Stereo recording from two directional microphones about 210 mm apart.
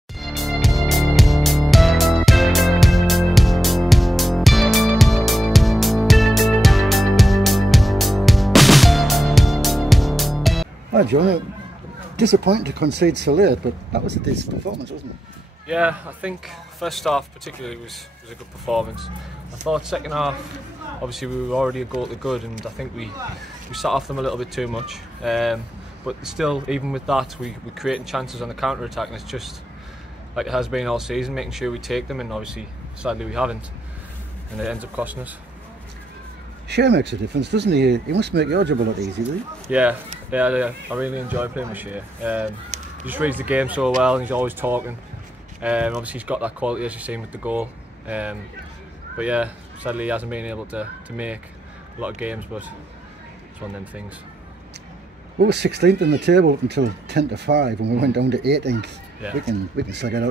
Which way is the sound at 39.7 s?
5° right (ahead or behind).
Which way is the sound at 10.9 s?
55° right (ahead or behind).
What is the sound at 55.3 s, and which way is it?
Speech, 55° right (ahead or behind).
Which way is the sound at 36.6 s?
55° right (ahead or behind).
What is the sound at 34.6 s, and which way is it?
Speech, 5° right (ahead or behind).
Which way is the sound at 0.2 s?
Centre (ahead or behind).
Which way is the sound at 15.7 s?
5° right (ahead or behind).